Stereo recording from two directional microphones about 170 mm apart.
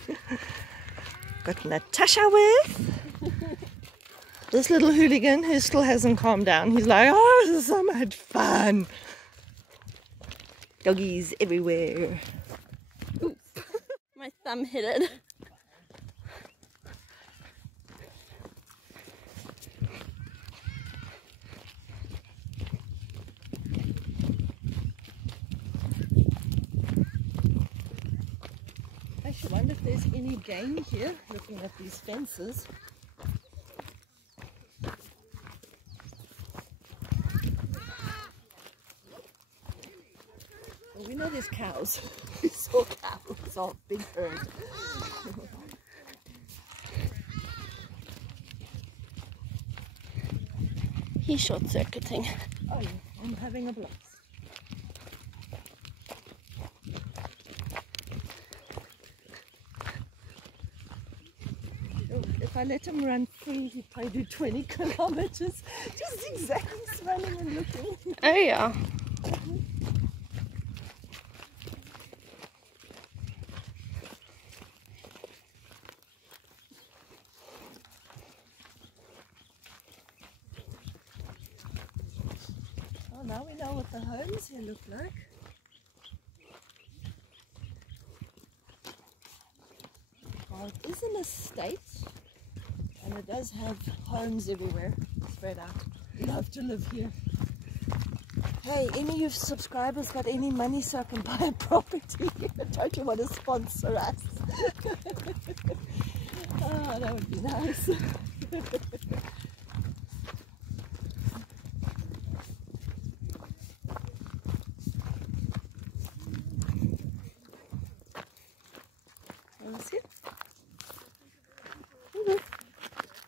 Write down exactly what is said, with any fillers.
Got Natasha with this little hooligan who still hasn't calmed down. He's like, oh, this is so much fun. Doggies everywhere. Ooh. My thumb hit it. I wonder if there's any game here, looking at these fences. Well, we know there's cows. We saw cows, we saw a big herd. He's short-circuiting. Oh, I'm having a blast. If I let him run free, he'd probably do twenty kilometers. Just exactly smelling and looking. Oh yeah. Well, now we know what the homes here look like. Well, it is an estate. And it does have homes everywhere, spread out. Love to live here. Hey, any of you subscribers got any money so I can buy a property? Don't you want to sponsor us? Oh, that would be nice. What is it?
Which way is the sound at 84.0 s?
25° left (ahead or behind).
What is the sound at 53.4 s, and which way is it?
Speech, 60° right (ahead or behind).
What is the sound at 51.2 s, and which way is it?
Speech, 5° left (ahead or behind).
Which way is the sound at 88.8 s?
20° left (ahead or behind).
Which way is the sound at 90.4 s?
20° left (ahead or behind).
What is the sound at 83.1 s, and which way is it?
Speech, 15° left (ahead or behind).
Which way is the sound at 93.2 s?
30° left (ahead or behind).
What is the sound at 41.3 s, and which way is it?
Speech, 50° right (ahead or behind).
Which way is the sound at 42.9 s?
20° right (ahead or behind).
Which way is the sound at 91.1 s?
35° left (ahead or behind).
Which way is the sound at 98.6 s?
25° left (ahead or behind).